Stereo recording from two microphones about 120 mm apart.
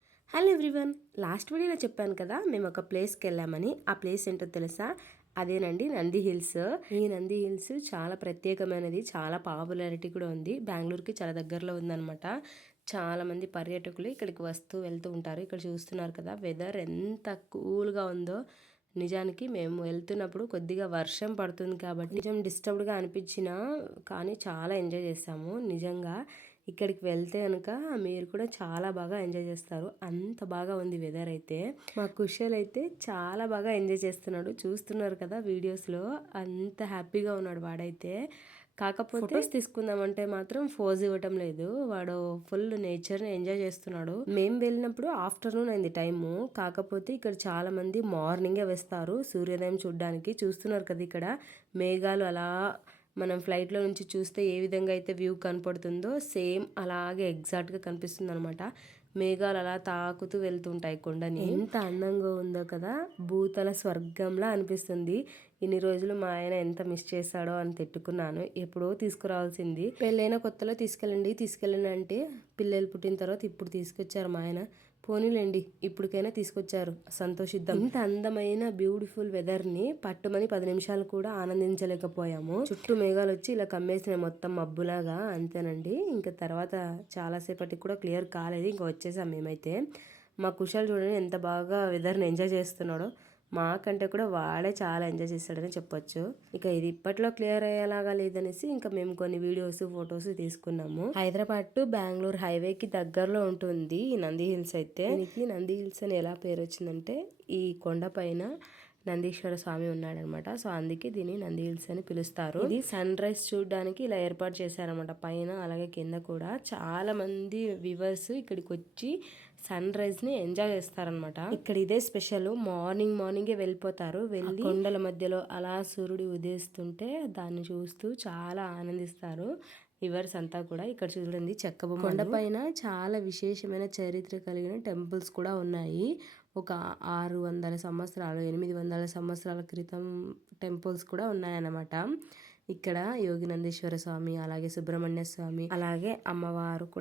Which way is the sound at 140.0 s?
20° right (ahead or behind).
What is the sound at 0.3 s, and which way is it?
Speech, 20° right (ahead or behind).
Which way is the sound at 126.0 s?
10° right (ahead or behind).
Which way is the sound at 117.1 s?
Centre (ahead or behind).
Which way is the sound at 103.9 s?
25° right (ahead or behind).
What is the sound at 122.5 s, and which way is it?
A woman's voice, 10° right (ahead or behind).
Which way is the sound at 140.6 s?
30° right (ahead or behind).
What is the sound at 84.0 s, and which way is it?
A woman's voice, 20° right (ahead or behind).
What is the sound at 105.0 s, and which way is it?
A woman's voice, 25° right (ahead or behind).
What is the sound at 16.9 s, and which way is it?
Speech, 5° left (ahead or behind).